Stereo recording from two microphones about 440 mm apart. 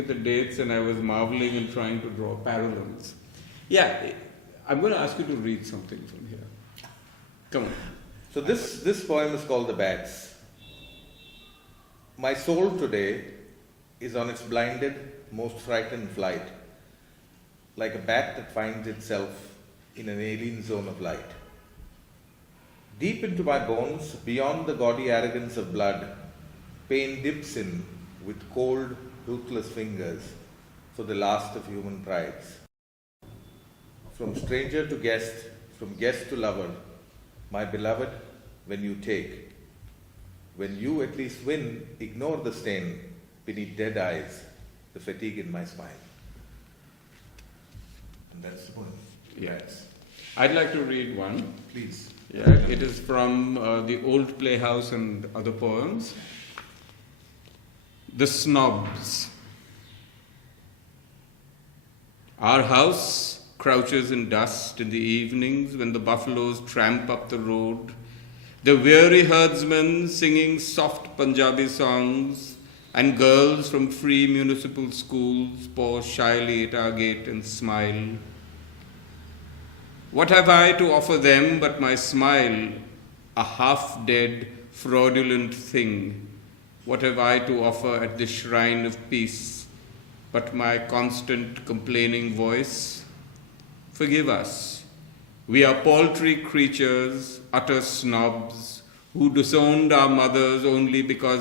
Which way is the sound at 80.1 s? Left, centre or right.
Left.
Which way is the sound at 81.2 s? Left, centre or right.
Left.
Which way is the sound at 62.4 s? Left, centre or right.
Left.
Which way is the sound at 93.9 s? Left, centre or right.
Left.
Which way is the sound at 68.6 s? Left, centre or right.
Left.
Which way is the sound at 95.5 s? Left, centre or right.
Left.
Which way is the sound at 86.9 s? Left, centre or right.
Left.